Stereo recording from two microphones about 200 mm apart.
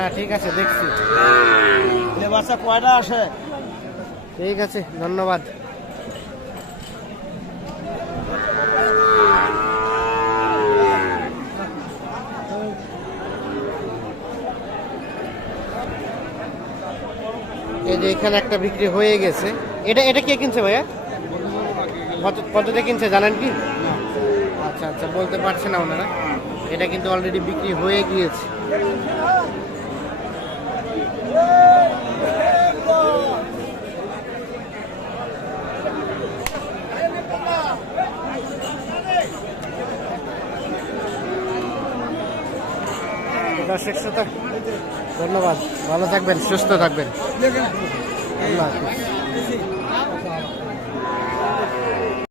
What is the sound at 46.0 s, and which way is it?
Speech, 20° right (ahead or behind).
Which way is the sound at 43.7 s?
10° right (ahead or behind).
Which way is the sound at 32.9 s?
35° right (ahead or behind).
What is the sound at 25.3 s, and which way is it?
Speech, centre (ahead or behind).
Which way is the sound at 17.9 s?
5° left (ahead or behind).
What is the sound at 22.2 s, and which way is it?
Speech, centre (ahead or behind).